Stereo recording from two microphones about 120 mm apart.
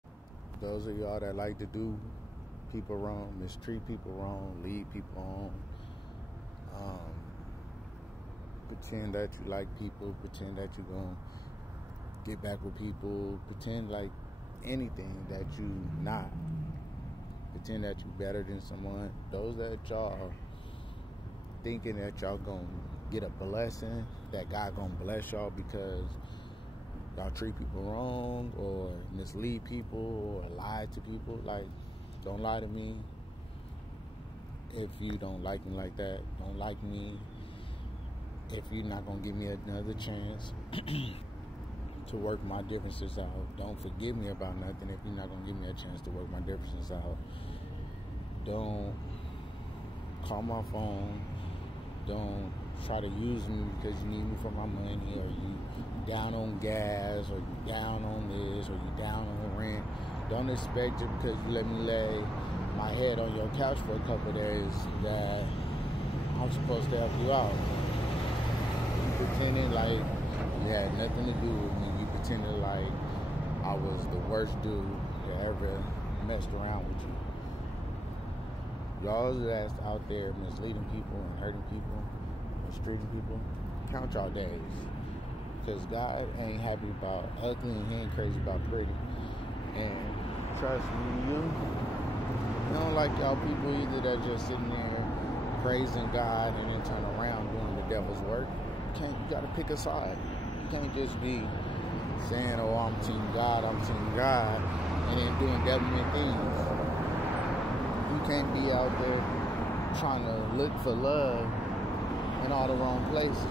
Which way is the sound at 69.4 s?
45° left (ahead or behind).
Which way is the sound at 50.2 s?
35° left (ahead or behind).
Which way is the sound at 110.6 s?
35° left (ahead or behind).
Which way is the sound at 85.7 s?
45° left (ahead or behind).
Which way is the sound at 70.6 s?
25° left (ahead or behind).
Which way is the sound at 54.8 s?
50° left (ahead or behind).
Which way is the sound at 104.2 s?
25° left (ahead or behind).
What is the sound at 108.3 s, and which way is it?
Speech, 40° left (ahead or behind).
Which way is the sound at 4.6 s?
20° left (ahead or behind).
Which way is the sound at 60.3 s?
50° left (ahead or behind).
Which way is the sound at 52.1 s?
60° left (ahead or behind).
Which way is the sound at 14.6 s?
25° left (ahead or behind).